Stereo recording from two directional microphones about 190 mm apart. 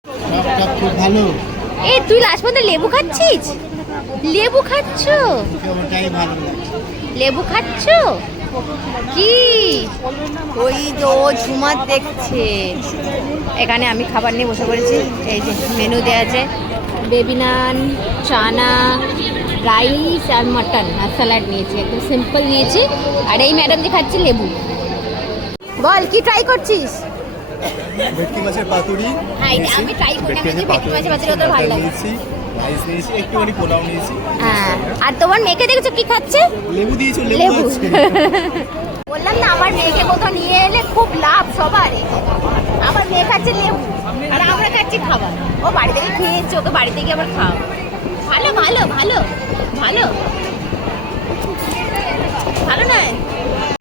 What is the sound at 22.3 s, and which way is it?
A woman's voice, 30° left (ahead or behind).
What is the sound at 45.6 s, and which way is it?
Speech, 15° left (ahead or behind).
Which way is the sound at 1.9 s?
10° left (ahead or behind).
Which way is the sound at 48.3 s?
30° left (ahead or behind).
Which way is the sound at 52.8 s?
25° left (ahead or behind).